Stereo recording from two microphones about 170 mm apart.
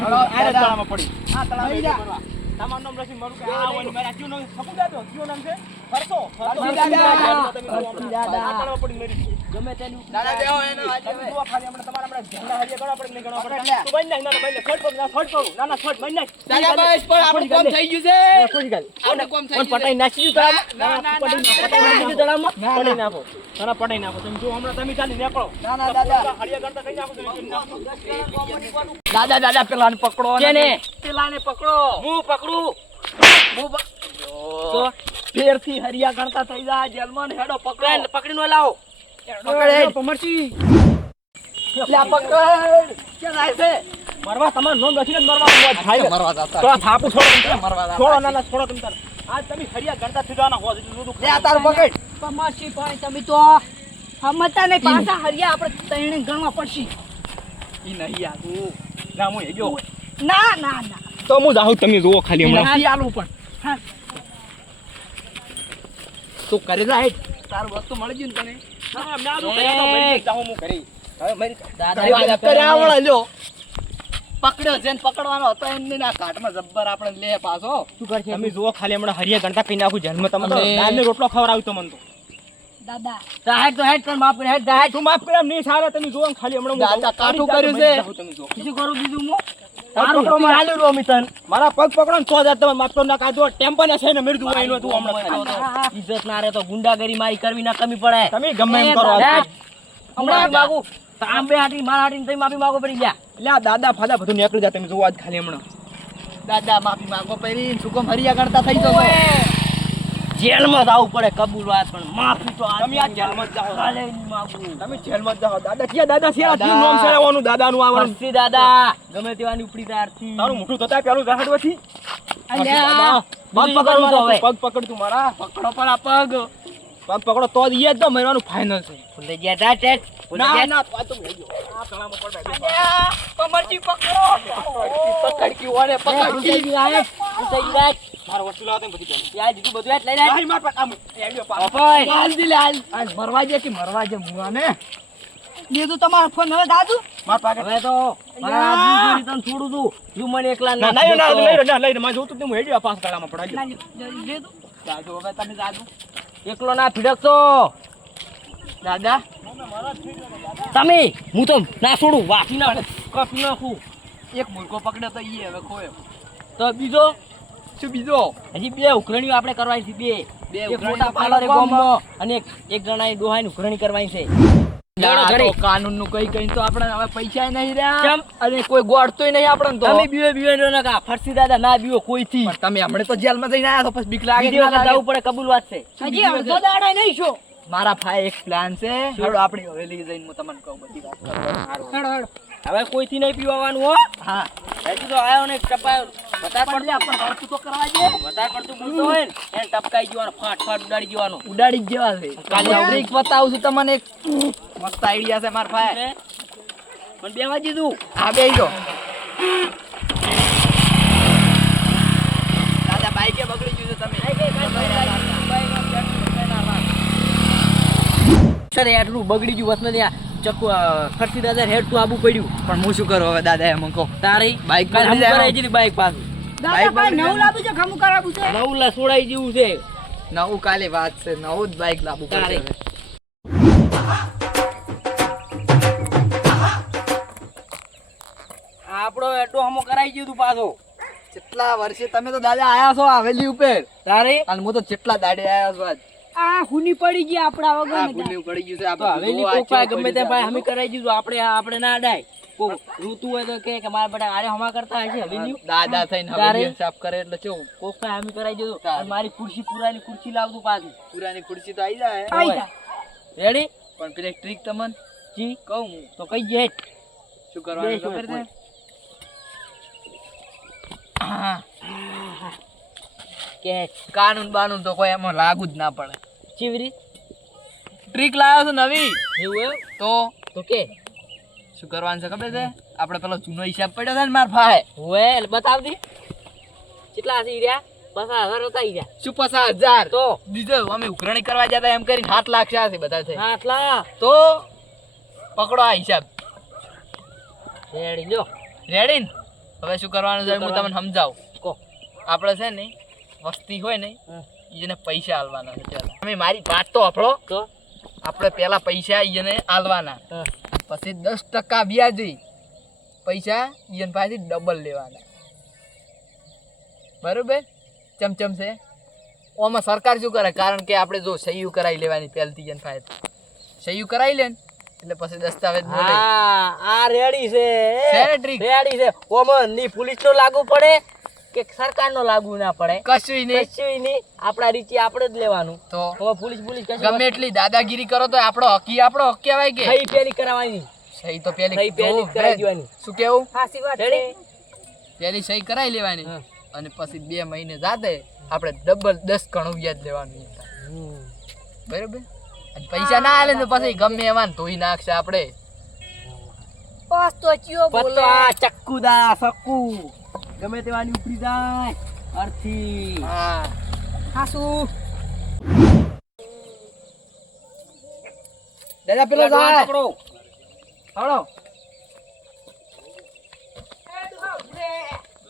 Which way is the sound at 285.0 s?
25° left (ahead or behind).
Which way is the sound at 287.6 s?
15° left (ahead or behind).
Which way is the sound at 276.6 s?
20° left (ahead or behind).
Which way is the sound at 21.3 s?
45° left (ahead or behind).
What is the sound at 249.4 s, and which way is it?
Speech, 5° left (ahead or behind).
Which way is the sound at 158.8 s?
5° right (ahead or behind).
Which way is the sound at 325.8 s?
15° left (ahead or behind).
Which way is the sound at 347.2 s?
Centre (ahead or behind).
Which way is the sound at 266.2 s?
25° left (ahead or behind).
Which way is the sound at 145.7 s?
40° left (ahead or behind).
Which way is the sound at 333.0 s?
5° right (ahead or behind).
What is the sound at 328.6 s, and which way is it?
Speech, 15° left (ahead or behind).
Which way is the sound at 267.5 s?
5° right (ahead or behind).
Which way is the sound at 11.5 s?
5° right (ahead or behind).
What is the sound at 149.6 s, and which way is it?
A man's voice, 10° left (ahead or behind).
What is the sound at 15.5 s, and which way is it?
A man's voice, 5° left (ahead or behind).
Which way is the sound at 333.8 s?
15° left (ahead or behind).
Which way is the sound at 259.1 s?
20° left (ahead or behind).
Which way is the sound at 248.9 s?
20° left (ahead or behind).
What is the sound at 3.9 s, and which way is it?
Speech, 5° right (ahead or behind).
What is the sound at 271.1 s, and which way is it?
Fowl, 10° left (ahead or behind).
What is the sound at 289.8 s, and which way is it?
Speech, 15° left (ahead or behind).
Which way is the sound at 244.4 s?
5° left (ahead or behind).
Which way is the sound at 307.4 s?
35° left (ahead or behind).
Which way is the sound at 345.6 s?
Centre (ahead or behind).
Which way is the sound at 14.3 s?
45° left (ahead or behind).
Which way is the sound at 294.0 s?
15° left (ahead or behind).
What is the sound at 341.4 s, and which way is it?
Speech, 25° left (ahead or behind).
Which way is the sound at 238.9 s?
Centre (ahead or behind).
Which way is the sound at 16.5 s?
90° left.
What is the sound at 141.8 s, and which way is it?
Speech, 10° left (ahead or behind).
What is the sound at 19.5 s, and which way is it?
A man's voice, 5° left (ahead or behind).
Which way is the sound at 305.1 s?
10° left (ahead or behind).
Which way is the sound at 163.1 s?
10° left (ahead or behind).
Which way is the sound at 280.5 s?
20° left (ahead or behind).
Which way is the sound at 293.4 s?
25° left (ahead or behind).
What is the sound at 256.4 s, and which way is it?
Speech, 15° left (ahead or behind).